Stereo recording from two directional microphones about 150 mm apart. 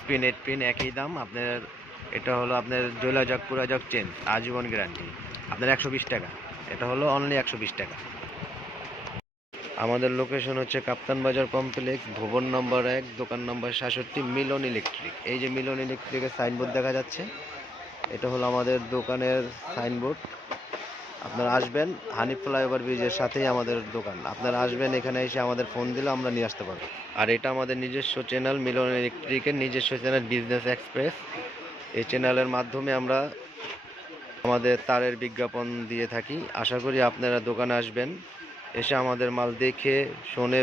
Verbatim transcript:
Pin eight pin একই দাম। আপনার এটা হলো আপনার জোলা জগ পুরা জগ চেঞ্জ আজীবন গ্যারান্টি আপনার একশো বিশ টাকা। এটা হলো অনলি একশো বিশ টাকা। আমাদের লোকেশন হচ্ছে কাপ্তান বাজার কমপ্লেক্স, ভুবন নম্বর এক, দোকান নম্বর সাতষট্টি, মিলন ইলেকট্রিক। এই যে মিলন ইলেকট্রিকের সাইনবোর্ড দেখা যাচ্ছে, এটা হলো আমাদের দোকানের সাইনবোর্ড। আপনারা আসবেন হানিফ ফ্লাইওভার ব্রিজের সাথেই আমাদের দোকান। আপনারা আসবেন, এখানে এসে আমাদের ফোন দিলে আমরা নিয়ে আসতে পারবো। আর এটা আমাদের নিজস্ব চ্যানেল, মিলন ইলেকট্রিকের নিজস্ব চ্যানেল বিজনেস এক্সপ্রেস। এই চ্যানেলের মাধ্যমে আমরা আমাদের তারের বিজ্ঞাপন দিয়ে থাকি। আশা করি আপনারা দোকানে আসবেন, এসে আমাদের মাল দেখে শুনে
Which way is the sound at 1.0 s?
10° right (ahead or behind).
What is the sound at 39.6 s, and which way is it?
A man's voice, 10° left (ahead or behind).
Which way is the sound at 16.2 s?
15° left (ahead or behind).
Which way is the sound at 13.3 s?
15° right (ahead or behind).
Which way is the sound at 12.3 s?
10° right (ahead or behind).